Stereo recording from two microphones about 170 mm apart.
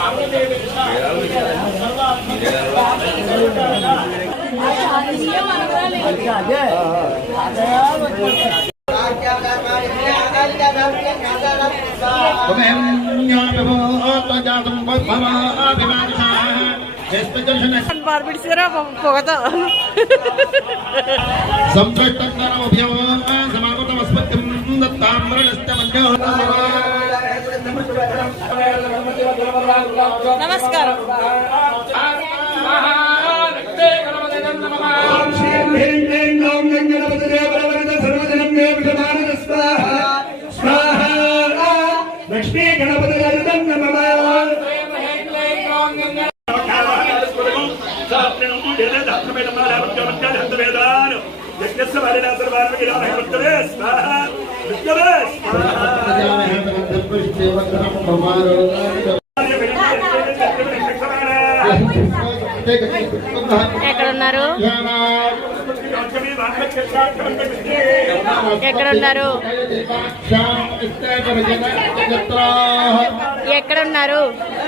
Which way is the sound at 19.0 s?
5° left (ahead or behind).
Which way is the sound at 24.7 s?
40° right (ahead or behind).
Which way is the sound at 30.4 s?
5° right (ahead or behind).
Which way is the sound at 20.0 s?
5° left (ahead or behind).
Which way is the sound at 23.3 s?
35° right (ahead or behind).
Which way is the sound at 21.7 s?
35° right (ahead or behind).